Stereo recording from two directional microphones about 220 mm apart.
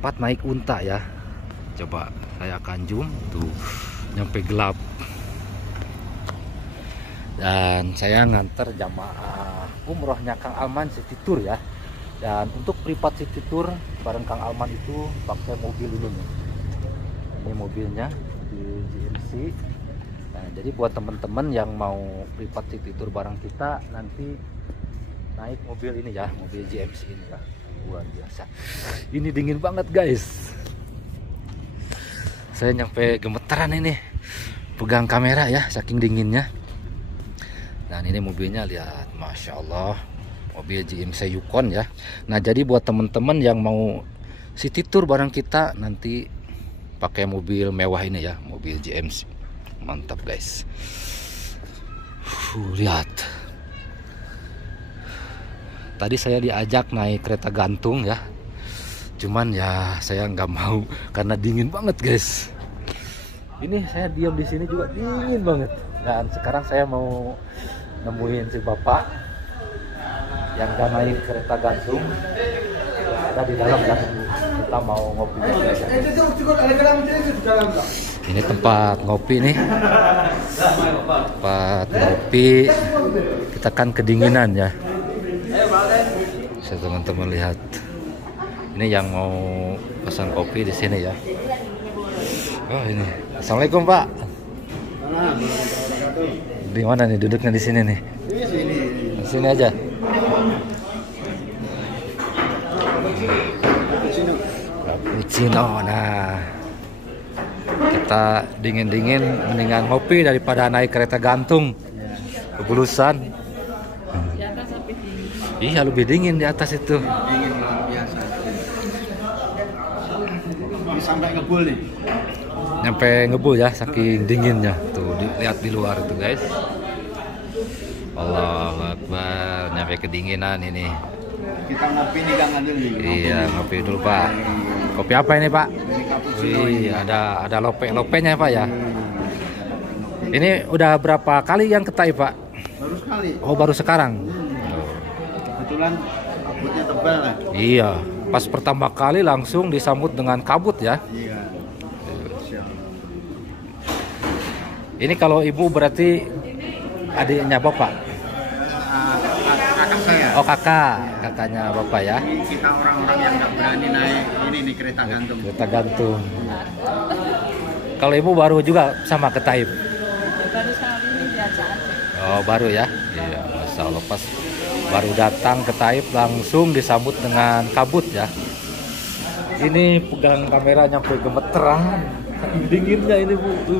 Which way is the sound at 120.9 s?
35° right (ahead or behind).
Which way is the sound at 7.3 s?
30° right (ahead or behind).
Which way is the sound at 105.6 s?
15° right (ahead or behind).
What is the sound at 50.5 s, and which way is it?
Rub, 30° right (ahead or behind).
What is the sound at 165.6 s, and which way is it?
Speech, 10° right (ahead or behind).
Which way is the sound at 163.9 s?
60° right (ahead or behind).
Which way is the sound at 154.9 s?
5° right (ahead or behind).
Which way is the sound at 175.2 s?
5° right (ahead or behind).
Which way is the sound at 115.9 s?
10° right (ahead or behind).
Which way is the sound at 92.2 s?
35° right (ahead or behind).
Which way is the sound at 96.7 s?
15° right (ahead or behind).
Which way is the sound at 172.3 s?
5° right (ahead or behind).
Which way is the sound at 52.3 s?
30° right (ahead or behind).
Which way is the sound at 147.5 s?
10° right (ahead or behind).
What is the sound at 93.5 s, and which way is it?
A man's voice, 15° right (ahead or behind).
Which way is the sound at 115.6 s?
25° right (ahead or behind).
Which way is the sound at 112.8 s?
15° right (ahead or behind).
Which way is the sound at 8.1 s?
50° right (ahead or behind).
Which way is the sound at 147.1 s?
30° right (ahead or behind).